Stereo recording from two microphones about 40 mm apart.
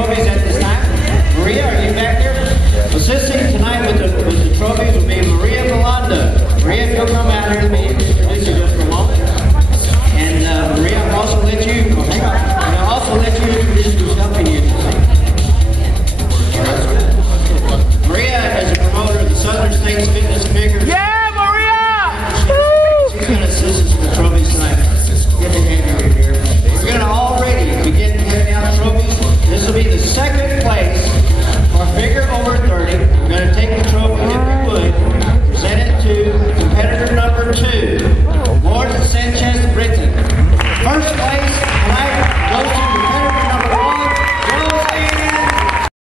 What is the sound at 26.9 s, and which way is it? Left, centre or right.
Music, centre.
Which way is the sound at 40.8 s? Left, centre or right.
Left.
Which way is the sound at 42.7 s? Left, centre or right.
Left.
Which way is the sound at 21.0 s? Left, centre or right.
Right.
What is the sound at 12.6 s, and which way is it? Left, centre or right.
Music, centre.